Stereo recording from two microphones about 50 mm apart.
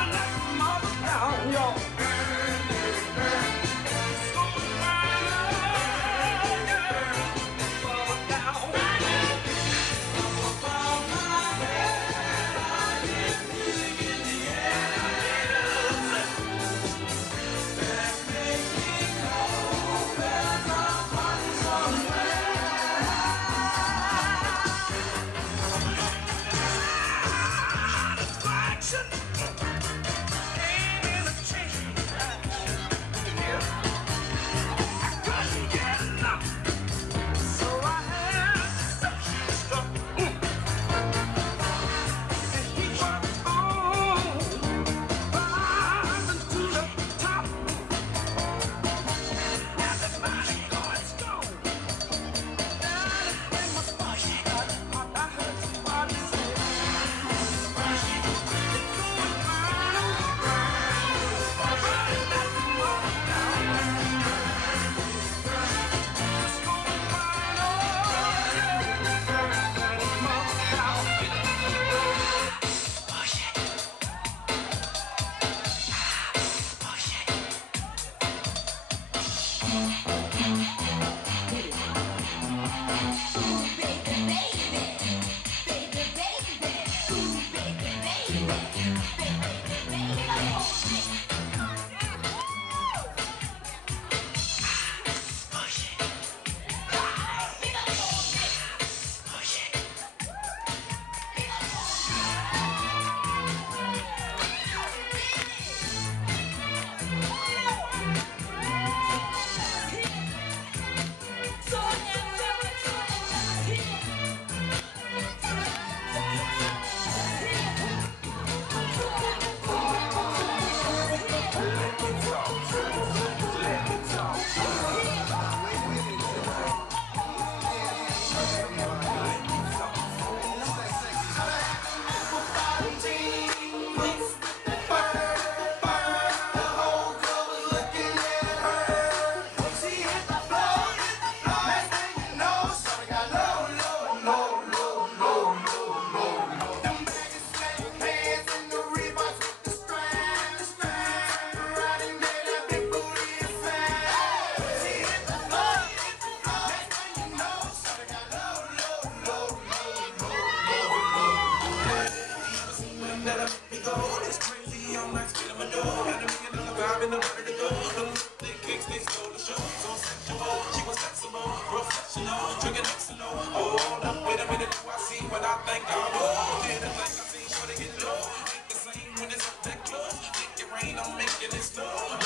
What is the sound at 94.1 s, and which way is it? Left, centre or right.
Music, left.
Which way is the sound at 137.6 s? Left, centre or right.
Left.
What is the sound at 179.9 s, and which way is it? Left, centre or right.
Music, centre.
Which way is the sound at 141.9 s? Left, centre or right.
Left.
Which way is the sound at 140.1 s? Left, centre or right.
Left.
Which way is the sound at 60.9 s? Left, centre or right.
Right.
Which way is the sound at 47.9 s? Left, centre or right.
Right.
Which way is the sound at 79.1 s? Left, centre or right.
Right.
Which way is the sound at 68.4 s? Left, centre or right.
Right.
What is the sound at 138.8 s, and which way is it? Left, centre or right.
Music, left.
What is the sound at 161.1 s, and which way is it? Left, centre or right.
Crowd, centre.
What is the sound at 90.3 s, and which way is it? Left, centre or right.
Music, left.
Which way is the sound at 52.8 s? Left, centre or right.
Right.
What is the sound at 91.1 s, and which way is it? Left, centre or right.
Music, left.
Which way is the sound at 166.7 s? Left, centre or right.
Centre.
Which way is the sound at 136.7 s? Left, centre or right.
Left.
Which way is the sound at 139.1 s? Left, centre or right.
Left.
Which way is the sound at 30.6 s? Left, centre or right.
Right.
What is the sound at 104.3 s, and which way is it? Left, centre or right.
Music, left.